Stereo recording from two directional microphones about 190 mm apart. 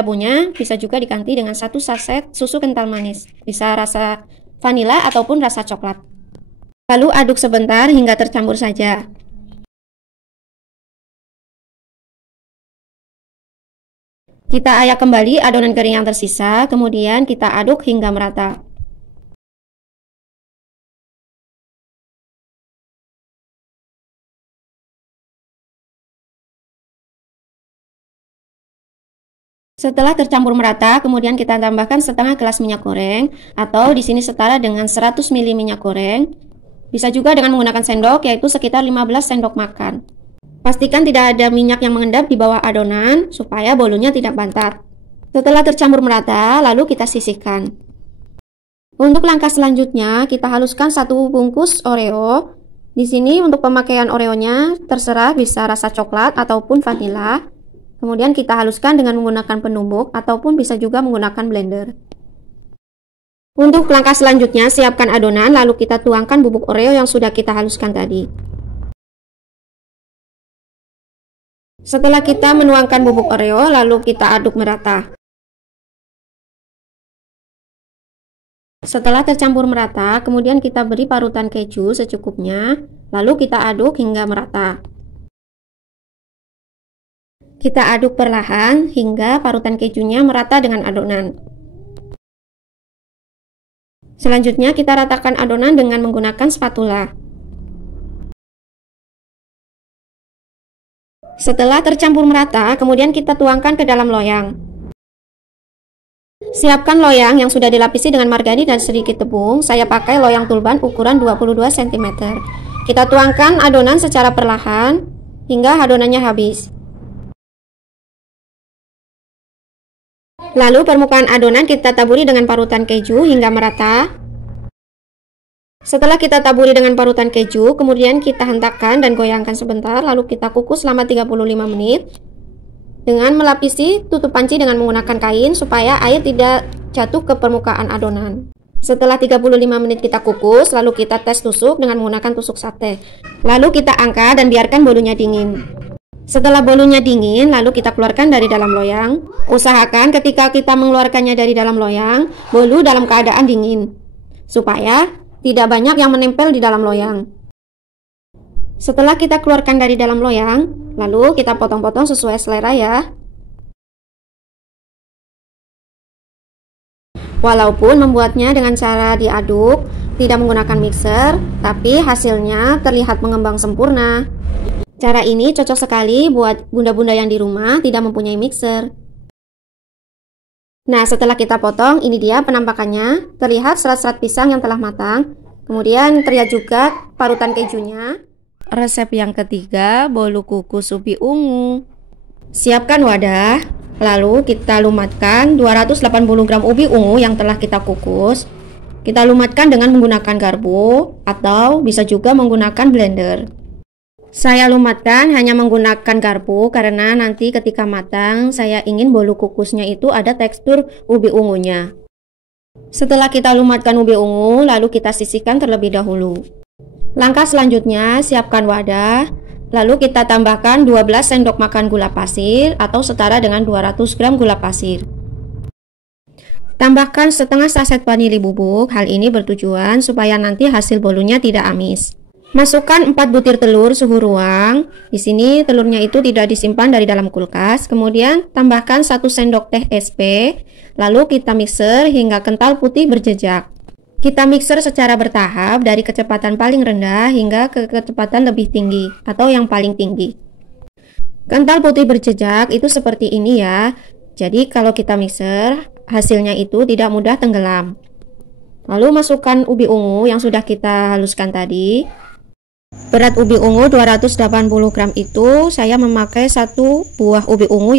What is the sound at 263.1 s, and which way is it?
Speech, 45° right (ahead or behind).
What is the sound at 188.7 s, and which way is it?
A woman's voice, 50° right (ahead or behind).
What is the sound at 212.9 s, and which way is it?
A woman's voice, 40° right (ahead or behind).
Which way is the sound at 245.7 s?
45° right (ahead or behind).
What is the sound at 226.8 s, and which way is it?
Speech, 45° right (ahead or behind).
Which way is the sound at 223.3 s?
40° right (ahead or behind).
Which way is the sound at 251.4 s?
45° right (ahead or behind).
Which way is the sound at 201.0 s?
40° right (ahead or behind).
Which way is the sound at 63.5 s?
35° right (ahead or behind).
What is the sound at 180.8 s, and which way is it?
Speech, 30° right (ahead or behind).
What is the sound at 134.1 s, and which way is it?
A woman's voice, 25° right (ahead or behind).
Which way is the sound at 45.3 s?
35° right (ahead or behind).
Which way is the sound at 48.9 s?
35° right (ahead or behind).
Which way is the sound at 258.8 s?
30° right (ahead or behind).